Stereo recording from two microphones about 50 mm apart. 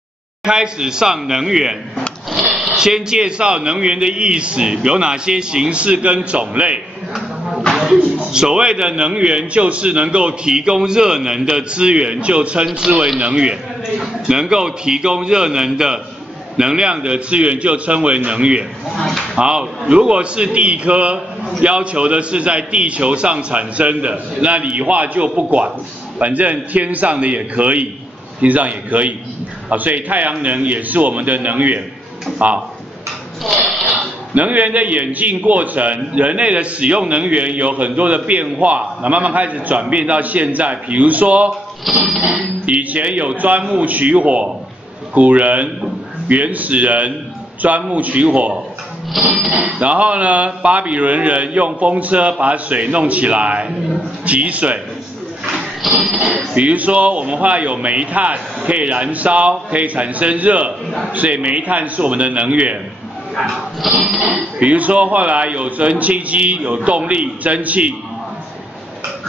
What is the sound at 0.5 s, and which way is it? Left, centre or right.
A man's voice, centre.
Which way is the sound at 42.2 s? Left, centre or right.
Right.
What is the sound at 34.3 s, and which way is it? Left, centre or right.
A man's voice, right.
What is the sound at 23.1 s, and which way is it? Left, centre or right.
A man's voice, right.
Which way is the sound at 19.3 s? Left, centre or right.
Centre.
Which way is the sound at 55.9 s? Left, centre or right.
Centre.